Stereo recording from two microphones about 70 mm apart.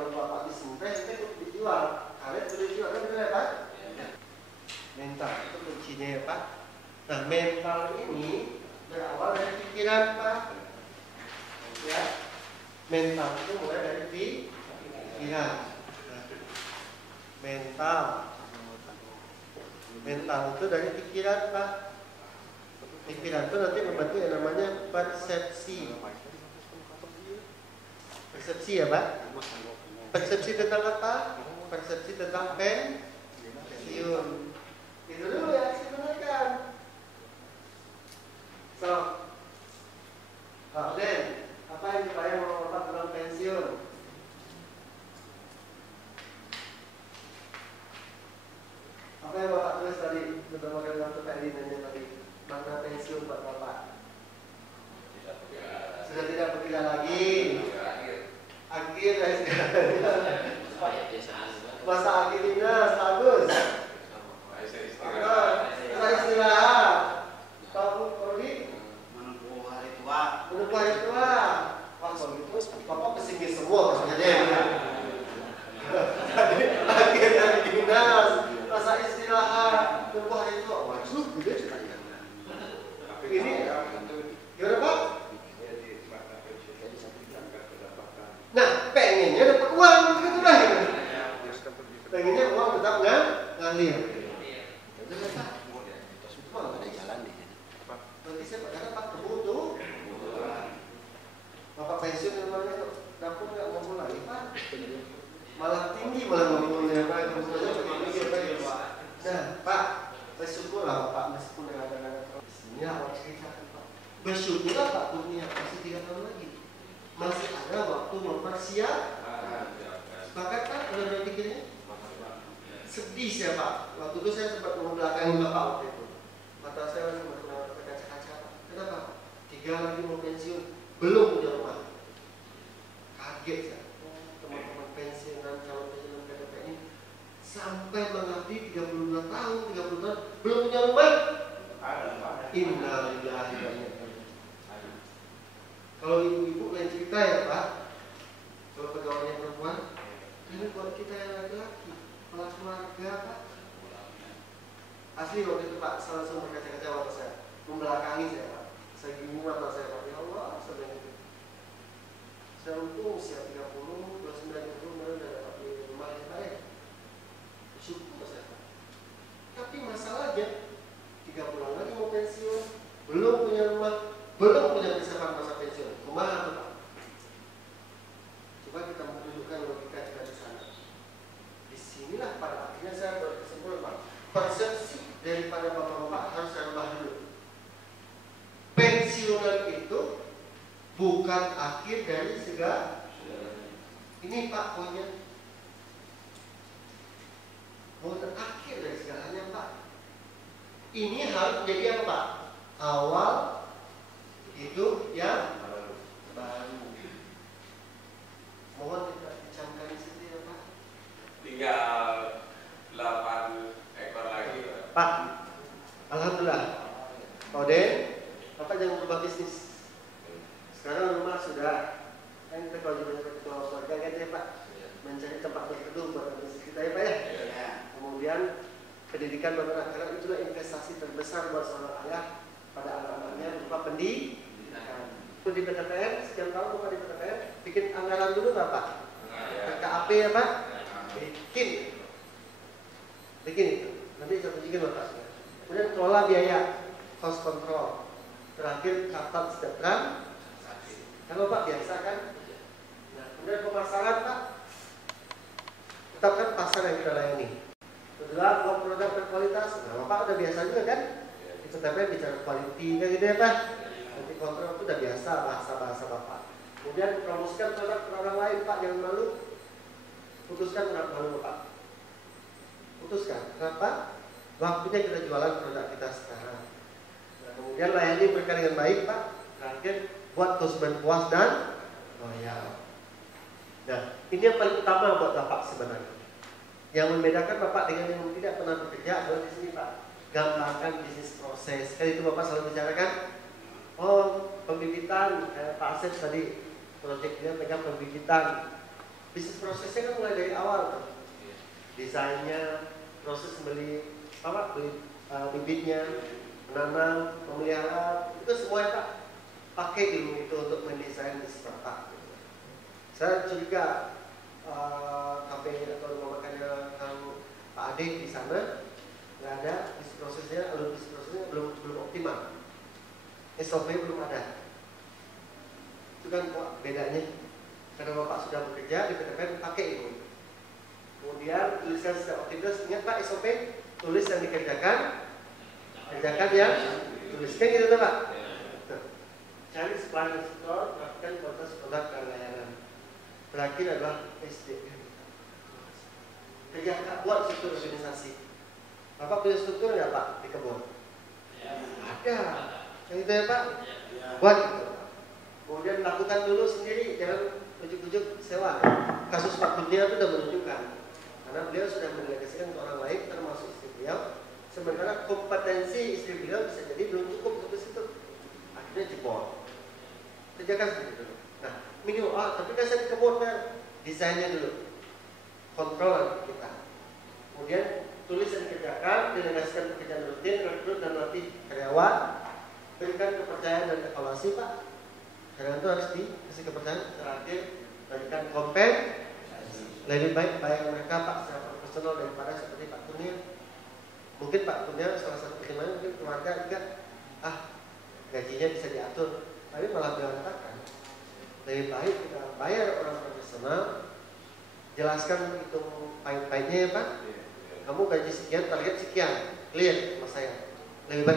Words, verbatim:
bapak disentai, kita ikut dijual. Karet boleh dijual, kan benar Pak? Ya. Mental itu kuncinya ya Pak. Nah mental ini berawal dari pikiran Pak. Ya, mental itu mulai dari pikiran. Nah, mental, mental itu dari pikiran Pak. Pikiran itu nanti membentuk yang namanya persepsi. Persepsi ya Pak? Persepsi tentang apa? Persepsi tentang pensiun. Itu dulu ya, sebenarnya. So, Pak Den, apa yang dibayang mau Bapak tentang pensiun? Apa yang Bapak tulis tadi pertama kali waktu tadi nanya tadi? Mana pensiun buat Bapak? Sudah tidak bekerja lagi. Akhir dari sekarang. Masa akhir dinas bagus. Masa istirahat. Pak Rudi menunggu hari tua. Menunggu hari tua. Wah kalau gitu Bapak pesimis semua maksudnya. Akhir dari dinas. Masa istirahat. Menunggu hari tua. Waduh, gede sekali. Ini gimana Pak? Nah, pengennya dapat uang gitu lah. Pengennya uang tetap nggak ngalir. Itu mah nggak ada jalan di sini. Berarti saya karena Pak kebutuh. Bapak pensiun namanya dapur nggak mau mulai Pak. Malah tinggi malah ngomongnya Pak. Nah Pak, bersyukurlah Bapak meskipun dengan ada ini awal cerita Pak. Bersyukurlah Pak dunia masih tiga tahun lagi. Masih ada waktu mempersiapkan. Sepakat Pak? Udah berarti gini? Sedih saya Pak. Waktu itu saya sempat membelakangi Bapak waktu itu. Mata saya masih berkenaan ke kaca-kaca Pak. Kenapa? Tiga lagi mau pensiun, belum punya rumah. Kaget saya. Teman-teman pensiunan, calon pensiunan K D P ini sampai mengabdi tiga puluh dua tahun, tiga puluh tahun belum punya rumah. Innalillahi wa inna ilaihi. Kalau ibu-ibu lain cerita ya Pak. Kalau pegawainya perempuan, ini buat kita yang laki-laki, kepala keluarga Pak. Asli waktu itu Pak, saya langsung berkaca-kaca waktu saya membelakangi saya Pak. Saya gini mata saya Pak, ya Allah sebenarnya itu. Saya untung usia tiga puluh, dua puluh sembilan, dua puluh baru udah dapat di rumah yang baik. Syukur saya Pak. Tapi masalahnya tiga bulan lagi mau pensiun, belum punya rumah, belum punya persiapan masa pensiun. Kumaha tuh Pak? Coba kita menunjukkan logika kita di sana. Disinilah pada akhirnya saya berkesimpulan Pak. Persepsi daripada bapak-bapak harus saya ubah dulu. Pensiunan itu bukan akhir dari segala. Ini Pak poinnya. Bukan akhir dari segalanya Pak. Ini harus menjadi apa Pak? Awal hidup yang baru. Mohon dicamkan di situ ya Pak. Tinggal delapan ekor lagi Pak. Alhamdulillah. Pak Oden, Bapak jangan berubah bisnis. Sekarang rumah sudah. Kan kita kewajiban ketua keluarga kan ya Pak, mencari tempat berteduh buat bisnis kita ya Pak ya. Ya. Kemudian pendidikan bagi anak itulah investasi terbesar buat seorang ayah pada anak-anaknya berupa pendidikan. Di P T P N sekian tahun Bapak di P T P N bikin anggaran dulu nggak Pak? Ya. K A P ya Pak? Bikin, bikin itu. Nanti saya tunjukin Bapak. Kemudian kelola biaya, cost control. Terakhir catat setiap kan Bapak biasa kan? Nah, kemudian pemasaran Pak, tetapkan pasar yang kita layani. Kedua, buat produk berkualitas. Nah, Bapak udah biasa juga kan? Di P T P bicara quality kan gitu ya Pak? Nanti kontrol itu udah biasa bahasa-bahasa Bapak. Kemudian promosikan produk ke orang lain Pak, jangan malu. Putuskan kenapa malu Bapak? Putuskan. Kenapa? Waktunya kita jualan produk kita sekarang. Nah, kemudian layani mereka dengan baik Pak. Terakhir, buat konsumen puas dan loyal. Nah, ini yang paling utama buat Bapak sebenarnya. Yang membedakan Bapak dengan yang tidak pernah bekerja adalah di sini Pak. Gampangkan bisnis proses. Kan itu Bapak selalu bicarakan. Oh, pembibitan, eh, Pak Asep tadi proyeknya pegang pembibitan. Bisnis prosesnya kan mulai dari awal tuh. Desainnya, proses beli apa, beli uh, bibitnya, menanam, memelihara, itu semua Pak. Pakai ilmu itu untuk mendesain bisnis Bapak. Saya curiga uh, kafe atau rumah makannya Kang Pak Ade di sana nggak ada bisnis prosesnya, alur bisnis prosesnya belum belum optimal. S O P belum ada. Itu kan Pak bedanya. Karena Bapak sudah bekerja di P T P N pakai ilmu. Kemudian tuliskan setiap aktivitas. Ingat Pak S O P, tulis yang dikerjakan, kerjakan yang tuliskan gitu tuh Pak. Cari supply store, perhatikan kualitas produk dan layanan. Terakhir adalah S D M. Kerjakan, buat struktur organisasi. Bapak punya struktur nggak Pak di kebun? Ya. Ada. Yang itu ya Pak? Ya. Buat gitu. Kemudian lakukan dulu sendiri, jangan ujuk-ujuk sewa. Kasus Pak Kurnia itu sudah menunjukkan. Karena beliau sudah mendelegasikan ke orang lain, termasuk istri beliau. Sementara kompetensi istri beliau bisa jadi belum cukup untuk situ. Akhirnya jebol. Kerjakan sendiri dulu. Nah, minimum, ah, tapi kan saya di kebun kan, desainnya dulu, kontrol kita. Kemudian tulis dan kerjakan, delegasikan pekerjaan rutin, rekrut dan latih karyawan, berikan kepercayaan dan evaluasi Pak. Karyawan itu harus dikasih kepercayaan. Terakhir, berikan kompetensi. Lebih baik bayar mereka Pak secara profesional daripada seperti Pak Kurnia. Mungkin Pak Kurnia salah satu pertimbangan mungkin keluarga juga, ah gajinya bisa diatur. Tapi malah berantakan. Lebih baik kita bayar orang profesional, jelaskan hitung pahit-pahitnya ya Pak. Kamu gaji sekian, target sekian, clear sama saya. Lebih baik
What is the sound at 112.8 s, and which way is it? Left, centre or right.
A man's voice, centre.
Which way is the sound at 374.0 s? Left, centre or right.
Centre.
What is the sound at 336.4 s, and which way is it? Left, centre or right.
Speech, centre.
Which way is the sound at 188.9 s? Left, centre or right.
Centre.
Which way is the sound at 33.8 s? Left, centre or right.
Centre.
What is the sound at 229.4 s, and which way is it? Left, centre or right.
A man's voice, centre.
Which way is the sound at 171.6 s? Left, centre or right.
Centre.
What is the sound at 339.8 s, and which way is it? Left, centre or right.
A man's voice, centre.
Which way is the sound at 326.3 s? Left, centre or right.
Centre.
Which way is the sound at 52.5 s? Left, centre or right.
Centre.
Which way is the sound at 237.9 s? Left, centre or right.
Centre.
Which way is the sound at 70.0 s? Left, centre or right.
Centre.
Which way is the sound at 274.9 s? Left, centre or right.
Centre.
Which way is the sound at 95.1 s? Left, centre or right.
Centre.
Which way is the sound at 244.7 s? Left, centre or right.
Centre.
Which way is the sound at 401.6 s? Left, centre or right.
Centre.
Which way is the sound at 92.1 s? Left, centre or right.
Centre.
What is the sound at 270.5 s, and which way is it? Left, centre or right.
Speech, centre.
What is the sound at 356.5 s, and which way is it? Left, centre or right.
A man's voice, centre.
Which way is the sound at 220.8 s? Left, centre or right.
Centre.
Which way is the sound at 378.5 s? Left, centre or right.
Centre.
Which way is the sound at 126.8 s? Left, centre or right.
Centre.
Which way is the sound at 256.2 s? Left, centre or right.
Centre.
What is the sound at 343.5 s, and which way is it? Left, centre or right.
A man's voice, centre.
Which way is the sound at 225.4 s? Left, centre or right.
Centre.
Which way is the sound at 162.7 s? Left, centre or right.
Centre.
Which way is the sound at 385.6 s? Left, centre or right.
Centre.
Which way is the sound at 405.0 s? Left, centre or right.
Centre.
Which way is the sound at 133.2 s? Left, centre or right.
Centre.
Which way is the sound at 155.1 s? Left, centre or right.
Centre.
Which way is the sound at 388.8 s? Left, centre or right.
Centre.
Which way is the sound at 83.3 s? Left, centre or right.
Centre.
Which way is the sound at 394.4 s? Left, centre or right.
Centre.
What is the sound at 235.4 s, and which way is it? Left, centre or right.
A man's voice, centre.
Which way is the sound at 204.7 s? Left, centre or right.
Centre.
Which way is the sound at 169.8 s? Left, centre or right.
Centre.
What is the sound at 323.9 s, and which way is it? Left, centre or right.
Speech, centre.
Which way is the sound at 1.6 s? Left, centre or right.
Centre.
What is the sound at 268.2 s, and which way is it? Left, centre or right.
Speech, centre.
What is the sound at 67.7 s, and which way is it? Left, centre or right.
Mantra, centre.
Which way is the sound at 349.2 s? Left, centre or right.
Centre.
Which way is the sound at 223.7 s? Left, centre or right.
Centre.